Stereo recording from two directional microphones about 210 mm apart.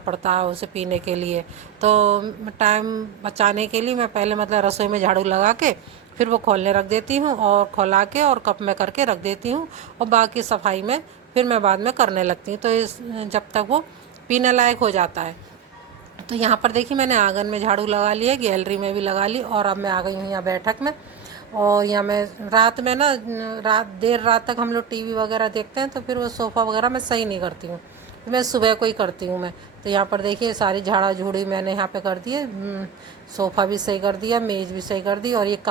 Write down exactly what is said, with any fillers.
पड़ता है उसे पीने के लिए। तो टाइम बचाने के लिए मैं पहले मतलब रसोई में झाड़ू लगा के फिर वो खोलने रख देती हूँ और खोला के और कप में करके रख देती हूँ और बाकी सफाई में फिर मैं बाद में करने लगती हूँ, तो इस जब तक वो पीने लायक हो जाता है। तो यहाँ पर देखिए मैंने आंगन में झाड़ू लगा लिया, गैलरी में भी लगा ली और अब मैं आ गई हूँ यहाँ बैठक में। और यहाँ मैं रात में ना रात देर रात तक हम लोग टीवी वगैरह देखते हैं तो फिर वो सोफ़ा वगैरह मैं सही नहीं करती हूँ, तो मैं सुबह को ही करती हूँ मैं। तो यहाँ पर देखिए सारी झाड़ा झूड़ी मैंने यहाँ पे कर दी है, सोफ़ा भी सही कर दिया, मेज़ भी सही कर दी और ये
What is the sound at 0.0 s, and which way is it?
Speech, 30° right (ahead or behind).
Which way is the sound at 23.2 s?
15° right (ahead or behind).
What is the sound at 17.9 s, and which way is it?
A woman's voice, 30° right (ahead or behind).